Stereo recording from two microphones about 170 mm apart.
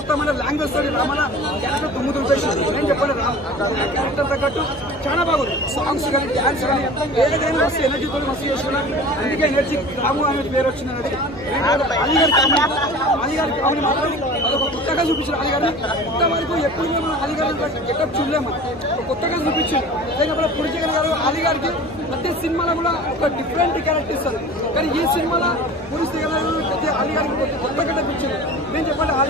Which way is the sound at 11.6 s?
20° left (ahead or behind).